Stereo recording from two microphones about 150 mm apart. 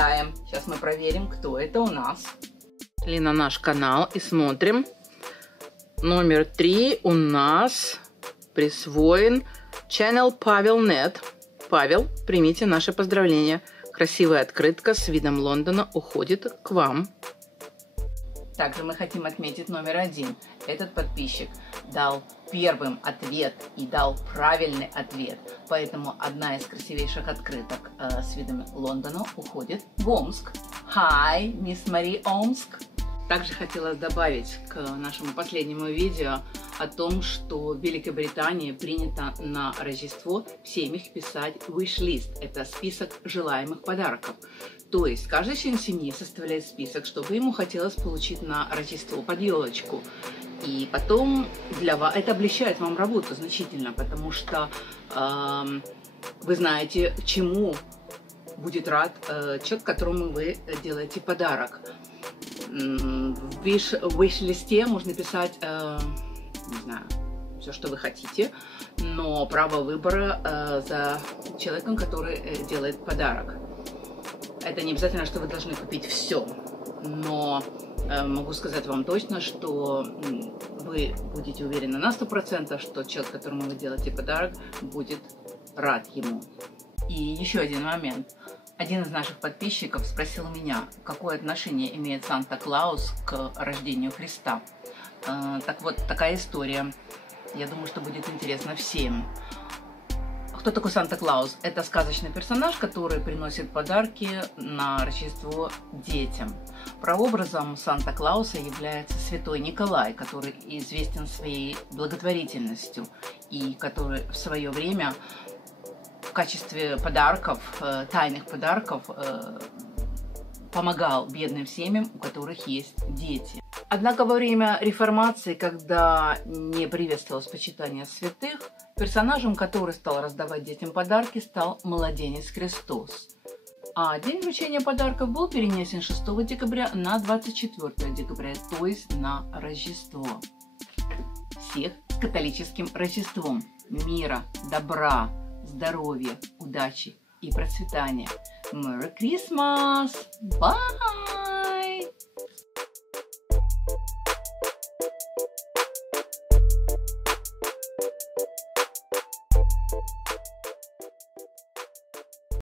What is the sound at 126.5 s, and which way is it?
Speech, centre (ahead or behind).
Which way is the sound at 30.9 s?
20° left (ahead or behind).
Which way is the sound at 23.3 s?
20° left (ahead or behind).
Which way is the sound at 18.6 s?
25° left (ahead or behind).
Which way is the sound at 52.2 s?
10° left (ahead or behind).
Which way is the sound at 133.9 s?
15° left (ahead or behind).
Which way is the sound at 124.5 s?
15° left (ahead or behind).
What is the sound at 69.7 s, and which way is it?
Speech, centre (ahead or behind).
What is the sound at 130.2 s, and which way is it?
Speech, 20° left (ahead or behind).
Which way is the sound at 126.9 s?
15° left (ahead or behind).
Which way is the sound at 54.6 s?
Centre (ahead or behind).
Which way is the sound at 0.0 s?
20° left (ahead or behind).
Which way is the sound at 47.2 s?
Centre (ahead or behind).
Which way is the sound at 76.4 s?
20° right (ahead or behind).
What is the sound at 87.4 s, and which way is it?
Speech, 10° left (ahead or behind).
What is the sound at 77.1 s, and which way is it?
Speech, centre (ahead or behind).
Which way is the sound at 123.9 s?
5° left (ahead or behind).